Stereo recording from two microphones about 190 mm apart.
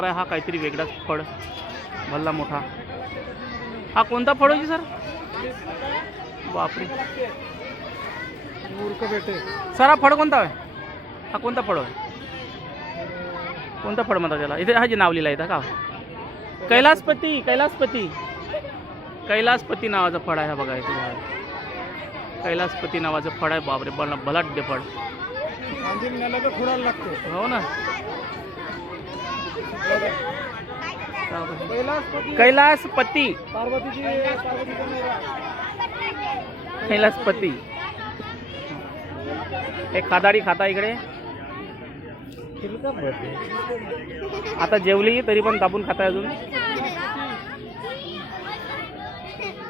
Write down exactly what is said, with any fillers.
हा काहीतरी वेगळाच फळ भल्ला मोठा. हा कोणता फळ होती सर? बापरे मूर्ख बेटे. सर हा फळ कोणता आहे? हा कोणता फळ आहे? कोणता फळ म्हणतात त्याला? इथे हा जे नाव लिहिलं आहे का? कैलासपती. कैलासपती कैलासपती नावाचं फळ आहे. हा बघा इथे कैलासपती नावाचं फळ आहे. बापरे भला भलाढ्य फळ. हो ना. कैलासपती कैलासपती एक खादाडी खाता इकडे. आता जेवली तरी पण दाबून खाता अजून.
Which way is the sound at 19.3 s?
Centre (ahead or behind).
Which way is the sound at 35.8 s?
45° right (ahead or behind).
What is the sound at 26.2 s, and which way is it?
Speech, 35° left (ahead or behind).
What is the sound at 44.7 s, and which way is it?
Speech, 10° right (ahead or behind).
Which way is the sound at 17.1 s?
25° right (ahead or behind).